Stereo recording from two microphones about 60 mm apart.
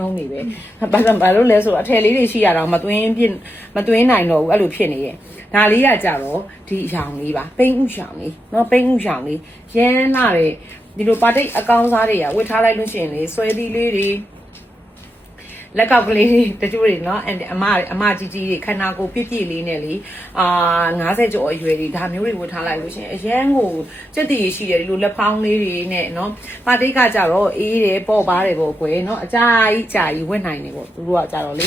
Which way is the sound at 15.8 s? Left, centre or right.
Left.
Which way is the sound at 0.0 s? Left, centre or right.
Left.